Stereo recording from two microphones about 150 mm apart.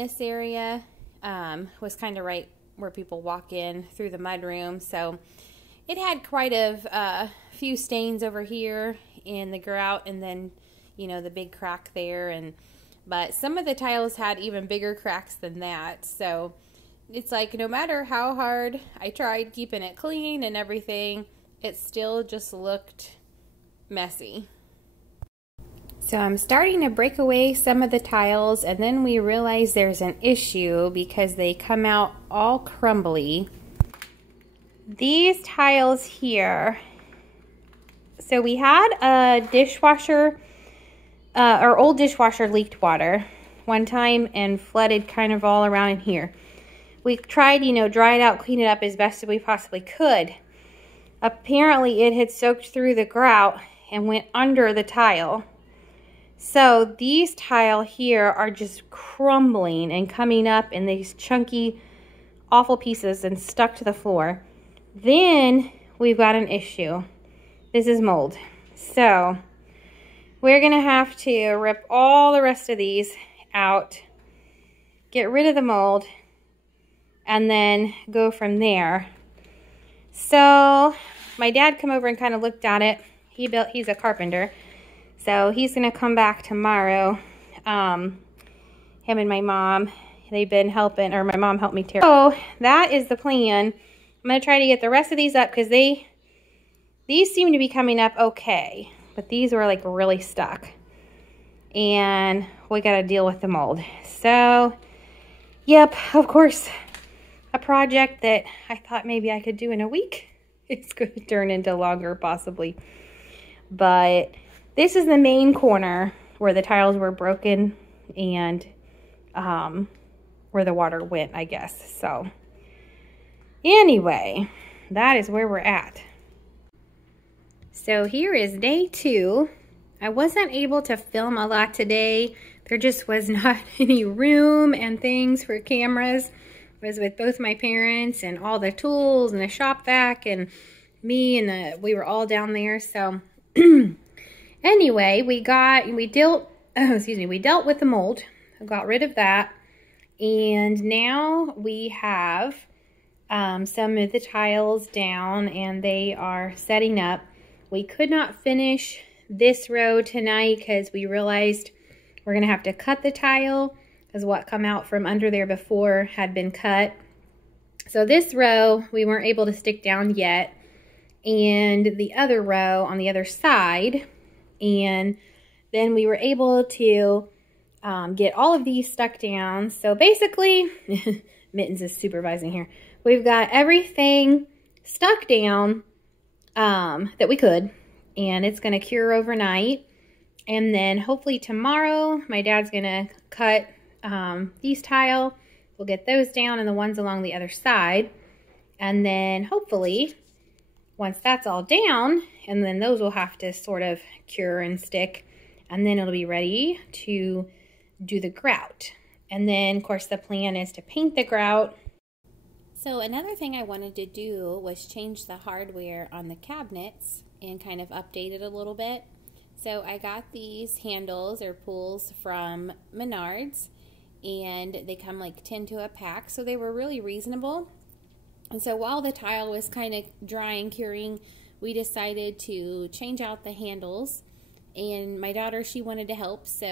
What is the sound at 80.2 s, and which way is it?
A woman's voice, centre (ahead or behind).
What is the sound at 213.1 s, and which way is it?
A woman's voice, 40° right (ahead or behind).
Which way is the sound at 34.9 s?
Centre (ahead or behind).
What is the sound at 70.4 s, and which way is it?
Speech, centre (ahead or behind).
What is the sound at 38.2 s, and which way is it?
A woman's voice, centre (ahead or behind).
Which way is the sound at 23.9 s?
15° right (ahead or behind).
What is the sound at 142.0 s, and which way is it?
Speech, 5° left (ahead or behind).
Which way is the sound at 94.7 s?
Centre (ahead or behind).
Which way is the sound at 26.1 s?
25° right (ahead or behind).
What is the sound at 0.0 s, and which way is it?
A woman's voice, 15° right (ahead or behind).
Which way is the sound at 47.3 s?
Centre (ahead or behind).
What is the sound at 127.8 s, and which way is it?
A woman's voice, 10° left (ahead or behind).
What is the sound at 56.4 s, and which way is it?
A woman's voice, centre (ahead or behind).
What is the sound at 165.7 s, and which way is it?
A woman's voice, 5° left (ahead or behind).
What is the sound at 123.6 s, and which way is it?
Speech, centre (ahead or behind).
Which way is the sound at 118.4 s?
5° right (ahead or behind).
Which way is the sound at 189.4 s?
10° left (ahead or behind).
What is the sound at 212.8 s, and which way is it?
A woman's voice, 35° right (ahead or behind).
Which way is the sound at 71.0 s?
Centre (ahead or behind).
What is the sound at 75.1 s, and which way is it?
A woman's voice, centre (ahead or behind).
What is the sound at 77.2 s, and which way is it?
A woman's voice, centre (ahead or behind).